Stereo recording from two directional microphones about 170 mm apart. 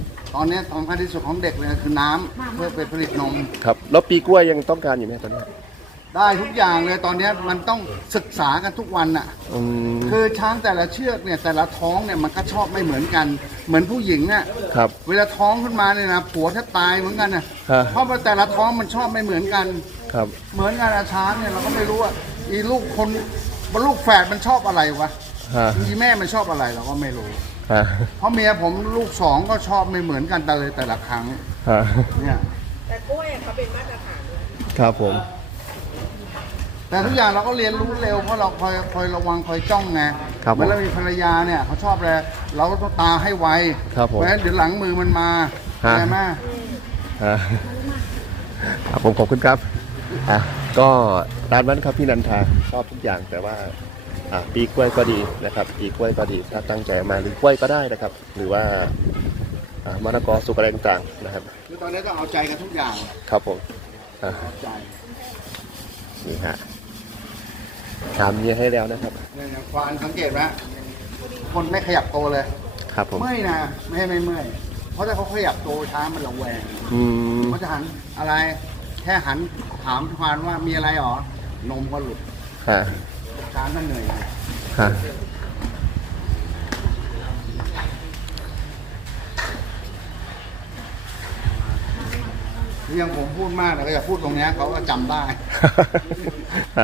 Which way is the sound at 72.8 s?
20° right (ahead or behind).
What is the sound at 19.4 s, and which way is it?
Speech, 30° right (ahead or behind).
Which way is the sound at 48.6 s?
20° right (ahead or behind).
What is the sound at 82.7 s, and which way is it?
Speech, 25° right (ahead or behind).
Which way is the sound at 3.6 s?
30° right (ahead or behind).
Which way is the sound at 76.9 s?
25° right (ahead or behind).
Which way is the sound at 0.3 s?
25° right (ahead or behind).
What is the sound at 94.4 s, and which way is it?
Speech, 35° right (ahead or behind).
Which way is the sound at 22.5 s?
25° right (ahead or behind).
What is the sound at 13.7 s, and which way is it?
A man's voice, 25° right (ahead or behind).